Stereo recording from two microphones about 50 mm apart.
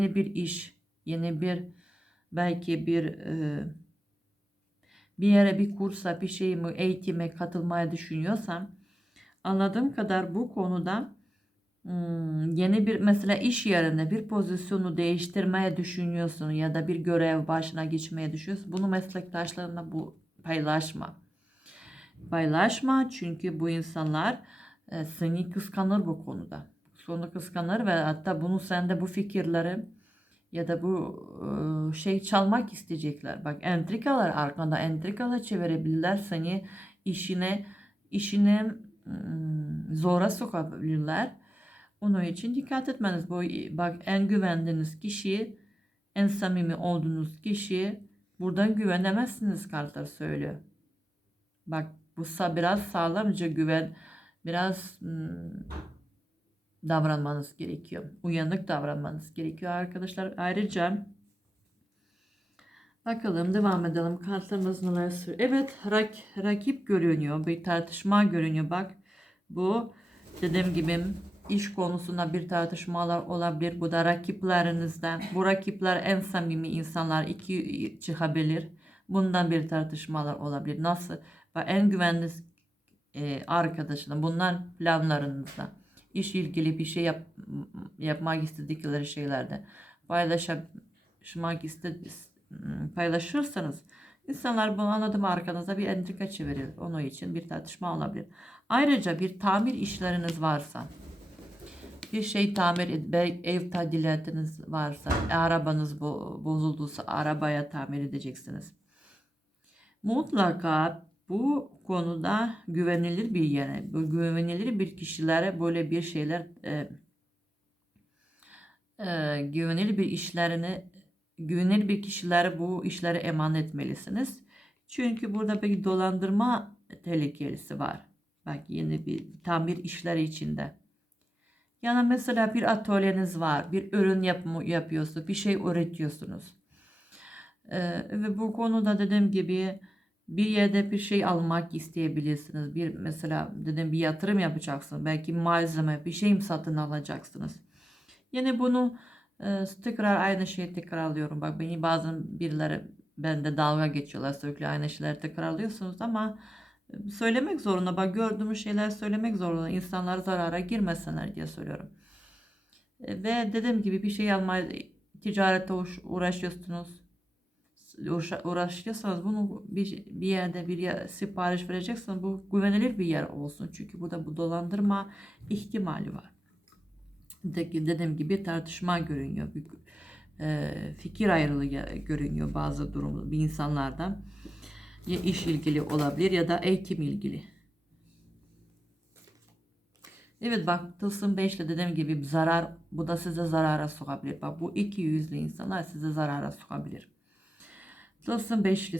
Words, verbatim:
Yeni bir iş, yeni bir belki bir e, bir yere, bir kursa, bir şey mi, eğitime katılmaya düşünüyorsam, anladığım kadar bu konuda hmm, yeni bir mesela iş yerinde bir pozisyonu değiştirmeye düşünüyorsun ya da bir görev başına geçmeye düşünüyorsun. Bunu meslektaşlarına bu paylaşma. Paylaşma çünkü bu insanlar e, seni kıskanır bu konuda. Sonu kıskanır ve hatta bunu sende bu fikirleri ya da bu e, şey çalmak isteyecekler. Bak, entrikalar, arkanda entrikalar çevirebilirler, seni işine işine hmm, zora sokabilirler. Onun için dikkat etmeniz. Bu, bak, en güvendiğiniz kişi, en samimi olduğunuz kişi, buradan güvenemezsiniz, kartlar söylüyor. Bak, bu biraz sağlamca güven, biraz hmm, davranmanız gerekiyor. Uyanık davranmanız gerekiyor arkadaşlar. Ayrıca bakalım, devam edelim. Kartlarımız neler söylüyor? Evet, rak, rakip görünüyor. Bir tartışma görünüyor. Bak, bu dediğim gibi iş konusunda bir tartışmalar olabilir. Bu da rakiplerinizden. Bu rakipler en samimi insanlar, iki çıkabilir. Bundan bir tartışmalar olabilir. Nasıl? Bak, en güvenli e, arkadaşlar. Bunlar planlarınızda. İş ilgili bir şey yap, yapmak istedikleri şeylerde paylaşmak istediniz, paylaşırsanız insanlar bunu anladım, arkanızda bir entrika çevirir. Onun için bir tartışma olabilir. Ayrıca bir tamir işleriniz varsa, bir şey tamir edip ev tadilatınız varsa, arabanız bozulduysa arabaya tamir edeceksiniz. Mutlaka bu konuda güvenilir bir yere, bu güvenilir bir kişilere böyle bir şeyler, e, e, güvenilir bir işlerini, güvenilir bir kişilere bu işleri emanet etmelisiniz. Çünkü burada bir dolandırma tehlikesi var. Bak, yeni bir tamir işleri içinde. Yani mesela bir atölyeniz var, bir ürün yapımı yapıyorsunuz, bir şey üretiyorsunuz. E, ve bu konuda dediğim gibi bir yerde bir şey almak isteyebilirsiniz. Bir mesela dedim bir yatırım yapacaksınız. Belki malzeme, bir şey mi satın alacaksınız. Yine bunu e, tekrar aynı şeyi tekrarlıyorum. Bak, beni bazen birileri bende dalga geçiyorlar. Sürekli aynı şeyleri tekrarlıyorsunuz ama söylemek zorunda. Bak, gördüğümüz şeyler söylemek zorunda. İnsanlar zarara girmesinler diye söylüyorum. E, ve dediğim gibi bir şey almaya, ticarete uğraşıyorsunuz. uğraşıyorsanız bunu bir, bir yerde bir yer, sipariş vereceksiniz. Bu güvenilir bir yer olsun. Çünkü burada bu dolandırma ihtimali var. Dediğim gibi tartışma görünüyor. Bir, e, fikir ayrılığı görünüyor bazı durumda bir insanlardan. Ya iş ilgili olabilir ya da eğitim ilgili. Evet, bak, tılsım beşle dediğim gibi zarar, bu da size zarara sokabilir. Bak, bu iki yüzlü insanlar size zarara sokabilir. Tılsım beşli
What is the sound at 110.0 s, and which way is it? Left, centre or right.
Speech, right.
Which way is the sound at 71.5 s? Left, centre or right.
Right.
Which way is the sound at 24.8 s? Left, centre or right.
Right.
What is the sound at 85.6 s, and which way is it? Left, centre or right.
Speech, right.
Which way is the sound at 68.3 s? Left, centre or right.
Centre.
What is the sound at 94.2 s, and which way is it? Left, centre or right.
Speech, right.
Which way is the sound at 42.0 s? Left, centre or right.
Centre.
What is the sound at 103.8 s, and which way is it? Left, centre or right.
Speech, right.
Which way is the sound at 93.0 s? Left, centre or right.
Right.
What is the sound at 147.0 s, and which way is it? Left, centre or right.
Speech, right.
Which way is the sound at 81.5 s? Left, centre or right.
Right.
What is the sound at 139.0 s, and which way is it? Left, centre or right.
Speech, right.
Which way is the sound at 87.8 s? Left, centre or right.
Right.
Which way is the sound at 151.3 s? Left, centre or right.
Right.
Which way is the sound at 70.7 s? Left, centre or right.
Right.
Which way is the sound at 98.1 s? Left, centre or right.
Centre.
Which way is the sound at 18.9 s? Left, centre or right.
Right.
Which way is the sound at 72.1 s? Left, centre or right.
Right.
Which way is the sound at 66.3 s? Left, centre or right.
Right.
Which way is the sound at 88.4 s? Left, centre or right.
Right.